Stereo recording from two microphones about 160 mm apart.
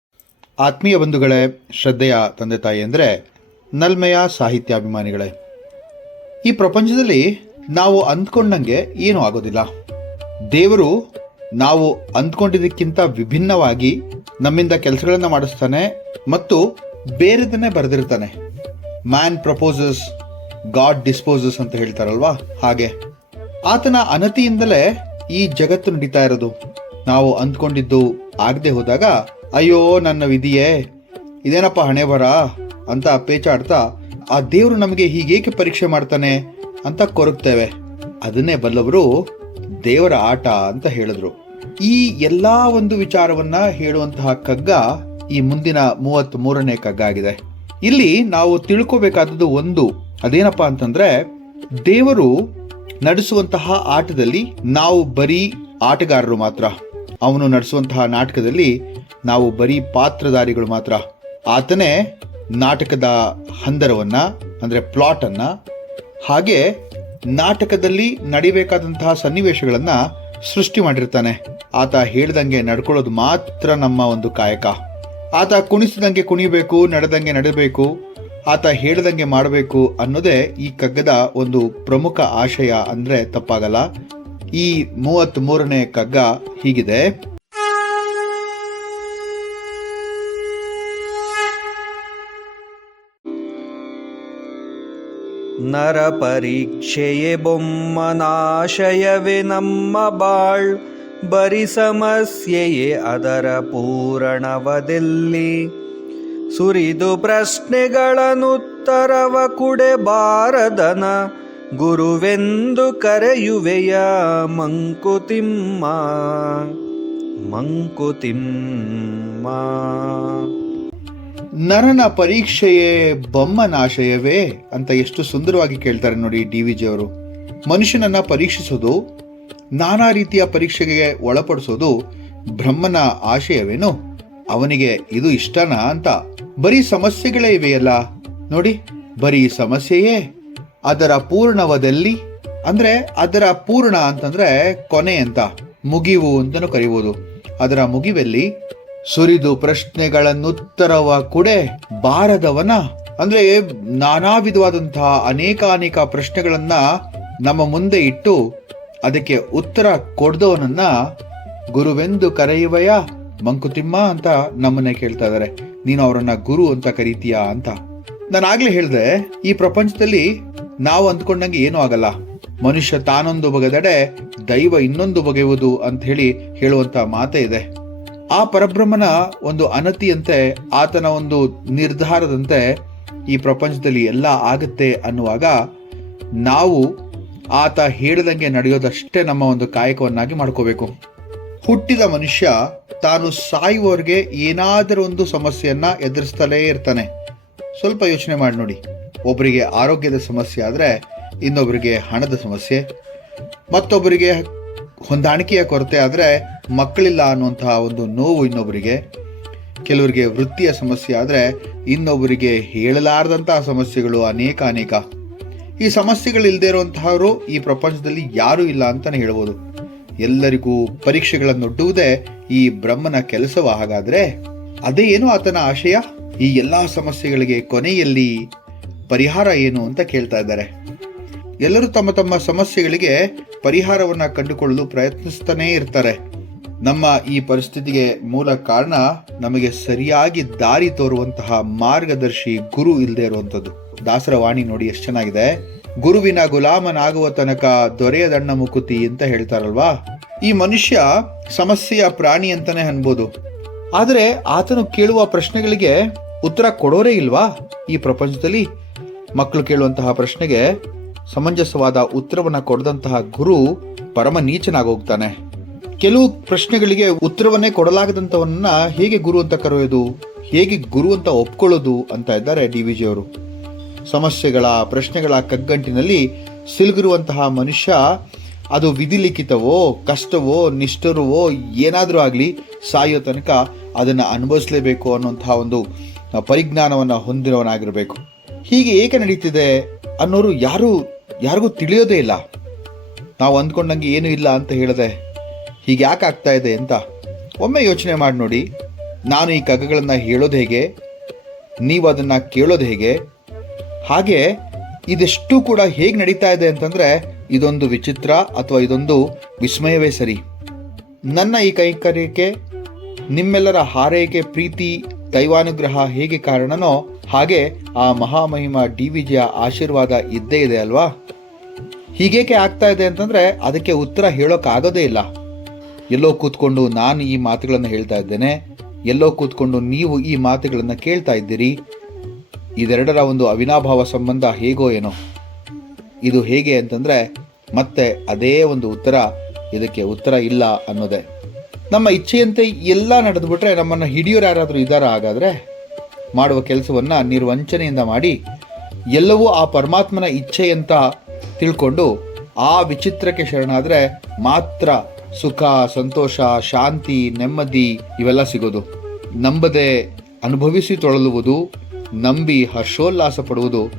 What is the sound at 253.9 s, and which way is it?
Speech, 30° left (ahead or behind).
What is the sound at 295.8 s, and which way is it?
Speech, 40° left (ahead or behind).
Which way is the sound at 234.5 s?
65° left (ahead or behind).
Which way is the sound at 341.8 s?
35° left (ahead or behind).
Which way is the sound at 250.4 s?
50° left (ahead or behind).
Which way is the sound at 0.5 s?
35° left (ahead or behind).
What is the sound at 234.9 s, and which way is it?
A man's voice, 45° left (ahead or behind).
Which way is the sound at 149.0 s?
25° left (ahead or behind).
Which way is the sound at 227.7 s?
45° left (ahead or behind).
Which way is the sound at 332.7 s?
35° left (ahead or behind).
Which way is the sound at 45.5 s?
30° left (ahead or behind).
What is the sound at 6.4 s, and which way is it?
Speech, 35° left (ahead or behind).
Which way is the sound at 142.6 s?
40° left (ahead or behind).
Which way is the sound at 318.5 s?
35° left (ahead or behind).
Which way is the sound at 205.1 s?
40° left (ahead or behind).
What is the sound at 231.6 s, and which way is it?
Speech, 45° left (ahead or behind).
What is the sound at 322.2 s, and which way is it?
Speech, 35° left (ahead or behind).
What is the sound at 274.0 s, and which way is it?
Speech, 30° left (ahead or behind).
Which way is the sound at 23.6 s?
35° left (ahead or behind).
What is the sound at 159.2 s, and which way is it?
Speech, 40° left (ahead or behind).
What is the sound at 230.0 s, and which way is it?
Speech, 70° left (ahead or behind).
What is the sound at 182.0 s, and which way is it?
A man's voice, 40° left (ahead or behind).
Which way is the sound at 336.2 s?
35° left (ahead or behind).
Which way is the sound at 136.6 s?
35° left (ahead or behind).